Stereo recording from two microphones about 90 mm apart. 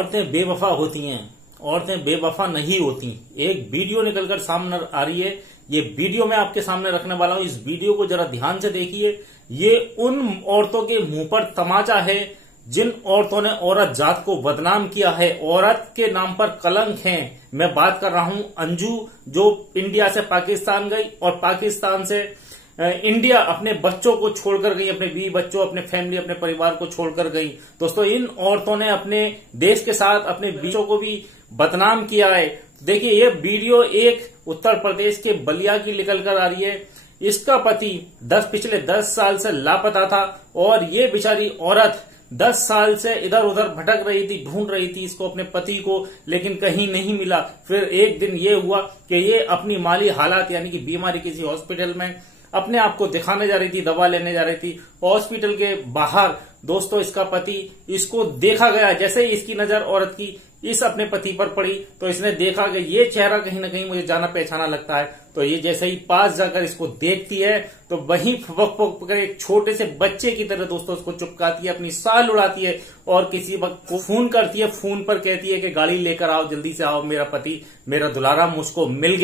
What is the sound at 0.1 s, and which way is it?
A man's voice, 35° right (ahead or behind).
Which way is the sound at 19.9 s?
35° right (ahead or behind).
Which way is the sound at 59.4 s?
25° right (ahead or behind).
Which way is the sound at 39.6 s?
35° right (ahead or behind).